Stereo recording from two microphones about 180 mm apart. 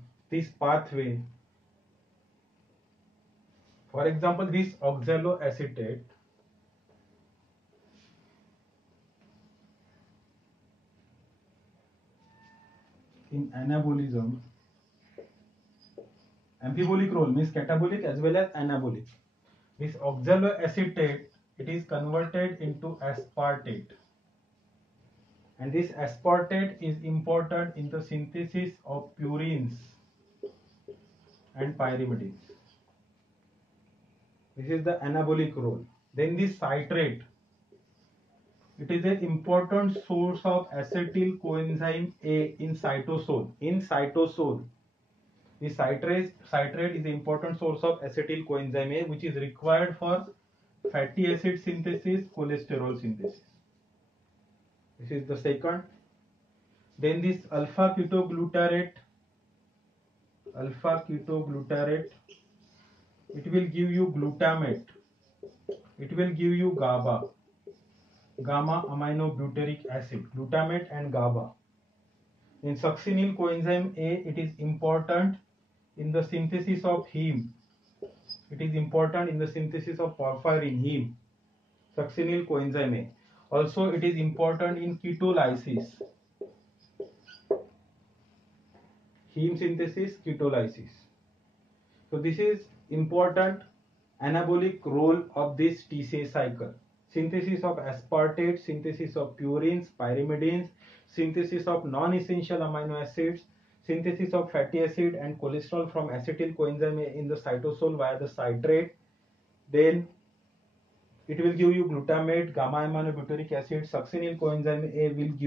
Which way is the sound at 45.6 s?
10° left (ahead or behind).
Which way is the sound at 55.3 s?
20° left (ahead or behind).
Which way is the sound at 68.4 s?
5° right (ahead or behind).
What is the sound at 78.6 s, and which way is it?
Speech, 5° left (ahead or behind).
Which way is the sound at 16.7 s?
10° left (ahead or behind).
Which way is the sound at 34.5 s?
10° left (ahead or behind).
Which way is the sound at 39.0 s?
5° right (ahead or behind).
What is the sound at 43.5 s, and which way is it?
Speech, 10° left (ahead or behind).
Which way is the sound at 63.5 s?
5° right (ahead or behind).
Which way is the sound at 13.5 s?
10° left (ahead or behind).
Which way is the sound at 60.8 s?
5° right (ahead or behind).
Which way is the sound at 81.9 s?
15° left (ahead or behind).